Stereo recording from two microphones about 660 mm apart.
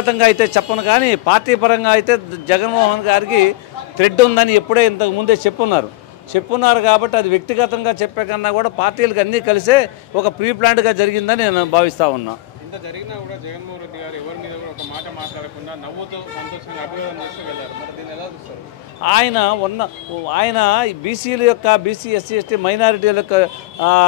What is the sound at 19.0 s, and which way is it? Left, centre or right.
Speech, left.